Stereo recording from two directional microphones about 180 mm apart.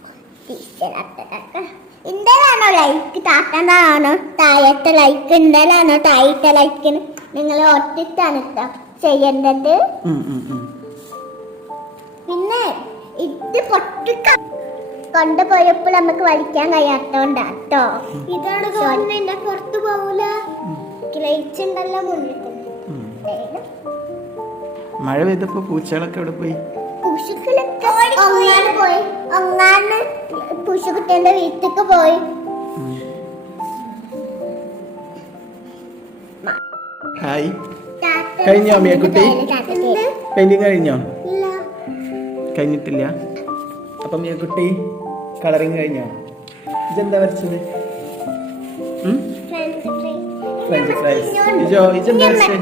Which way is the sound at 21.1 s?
15° left (ahead or behind).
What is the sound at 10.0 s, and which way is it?
A child's voice, 25° right (ahead or behind).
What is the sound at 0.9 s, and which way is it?
Speech, 50° right (ahead or behind).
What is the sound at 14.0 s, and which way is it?
Music, 40° right (ahead or behind).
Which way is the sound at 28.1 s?
30° right (ahead or behind).